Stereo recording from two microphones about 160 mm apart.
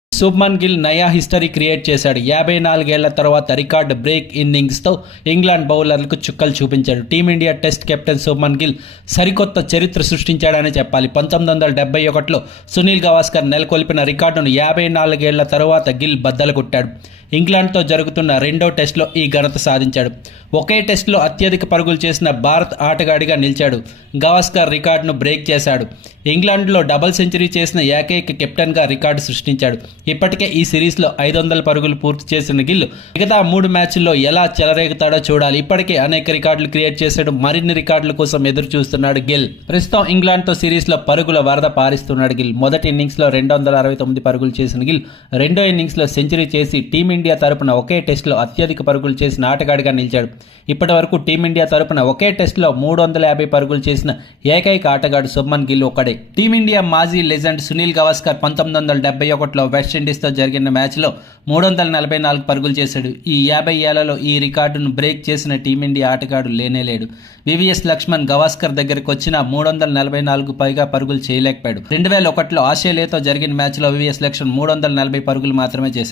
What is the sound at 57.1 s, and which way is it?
Speech, 25° left (ahead or behind).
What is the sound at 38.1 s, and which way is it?
A man's voice, 35° left (ahead or behind).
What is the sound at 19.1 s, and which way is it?
Speech, 50° left (ahead or behind).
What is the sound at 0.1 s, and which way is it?
Speech, 35° left (ahead or behind).